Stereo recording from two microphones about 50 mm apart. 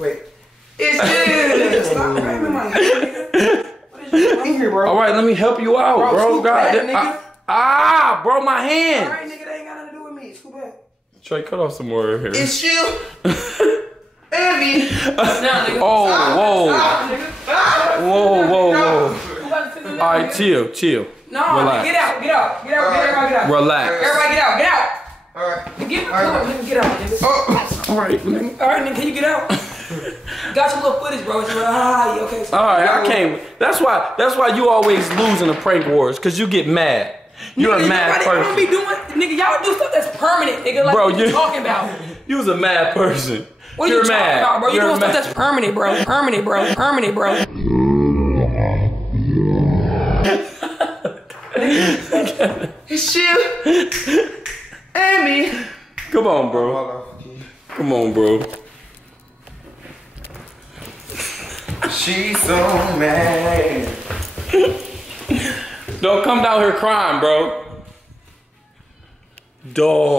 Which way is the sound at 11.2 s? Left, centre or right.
Centre.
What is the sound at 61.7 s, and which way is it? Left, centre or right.
Speech, centre.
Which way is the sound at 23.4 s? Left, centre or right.
Centre.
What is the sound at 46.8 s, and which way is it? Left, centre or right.
Speech, centre.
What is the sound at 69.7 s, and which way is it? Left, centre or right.
A man's voice, centre.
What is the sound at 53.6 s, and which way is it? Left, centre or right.
Music, centre.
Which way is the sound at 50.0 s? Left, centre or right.
Centre.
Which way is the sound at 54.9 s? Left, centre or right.
Left.